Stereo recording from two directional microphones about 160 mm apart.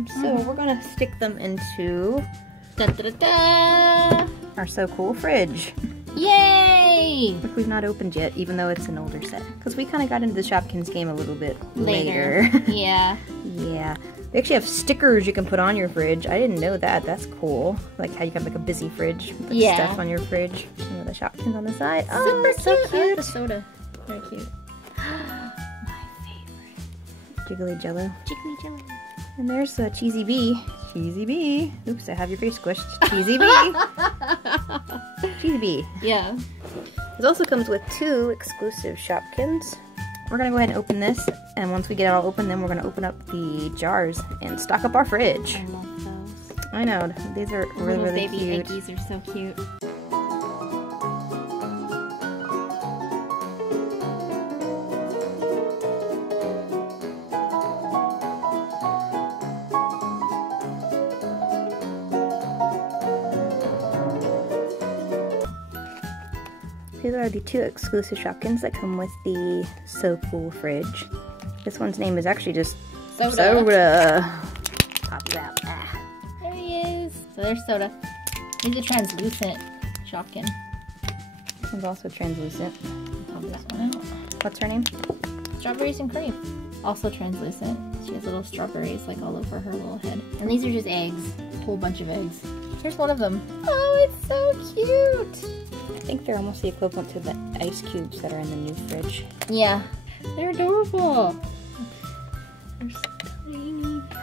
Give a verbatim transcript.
So we're gonna stick them into da, da, da, da, our so cool fridge. Yay! Which we've not opened yet, even though it's an older set. Because we kind of got into the Shopkins game a little bit later. later. Yeah. Yeah. They actually have stickers you can put on your fridge. I didn't know that. That's cool. Like how you can have like a busy fridge. Put yeah. stuff on your fridge. And the Shopkins on the side. Oh, super so cute. cute. The soda. Very cute. My favorite. Jiggly Jello. Jiggly Jello. And there's a Cheesy Bee. Cheesy Bee. Oops, I have your face squished. Cheesy Bee. Cheesy Bee. Yeah. It also comes with two exclusive Shopkins. We're going to go ahead and open this, and once we get it all open, then we're going to open up the jars and stock up our fridge. I love those. I know. These are really, Little really baby cute. Baby eggies are so cute. These are the two exclusive Shopkins that come with the So Cool fridge. This one's name is actually just Soda. Soda. Pop it out. Ah. There he is. So there's Soda. He's a translucent Shopkin. This one's also translucent. Pop this one out. What's her name? Strawberries and Cream. Also translucent. She has little strawberries like all over her little head. And these are just eggs. A whole bunch of eggs. Here's one of them. Oh, it's so cute. I think they're almost the equivalent to the ice cubes that are in the new fridge. Yeah. They're adorable. They're so tiny.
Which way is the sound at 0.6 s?
55° right (ahead or behind).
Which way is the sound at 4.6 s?
10° right (ahead or behind).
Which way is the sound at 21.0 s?
15° right (ahead or behind).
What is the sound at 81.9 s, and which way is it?
Speech, 20° right (ahead or behind).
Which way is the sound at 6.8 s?
30° left (ahead or behind).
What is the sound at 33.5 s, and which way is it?
Speech, 20° left (ahead or behind).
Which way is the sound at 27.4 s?
15° right (ahead or behind).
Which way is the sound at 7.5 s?
20° right (ahead or behind).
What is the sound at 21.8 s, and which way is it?
Speech, 15° right (ahead or behind).